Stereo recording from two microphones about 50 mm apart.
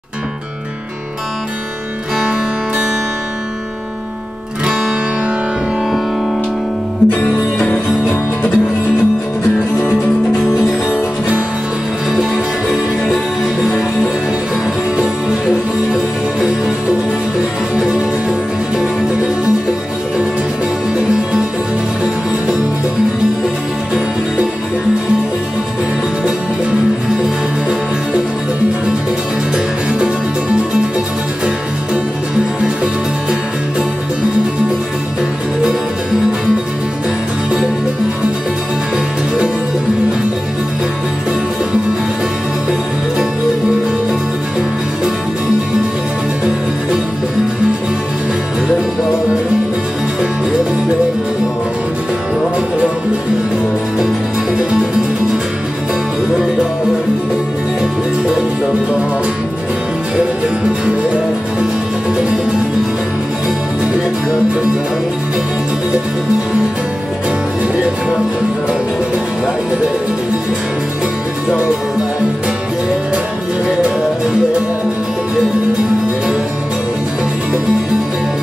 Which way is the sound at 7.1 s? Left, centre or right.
Left.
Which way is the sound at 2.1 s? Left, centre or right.
Centre.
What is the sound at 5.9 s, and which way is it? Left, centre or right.
Music, centre.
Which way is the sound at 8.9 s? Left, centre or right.
Centre.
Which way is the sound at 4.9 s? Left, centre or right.
Centre.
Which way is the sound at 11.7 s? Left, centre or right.
Centre.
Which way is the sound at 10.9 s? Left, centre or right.
Centre.